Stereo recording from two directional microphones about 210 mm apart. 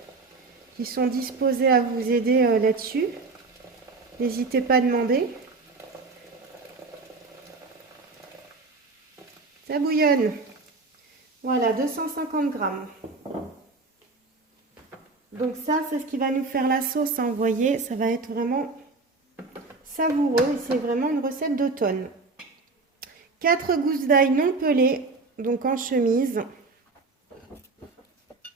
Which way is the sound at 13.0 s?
30° right (ahead or behind).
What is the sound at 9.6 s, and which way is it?
Speech, 45° right (ahead or behind).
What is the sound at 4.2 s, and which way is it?
A woman's voice, 45° right (ahead or behind).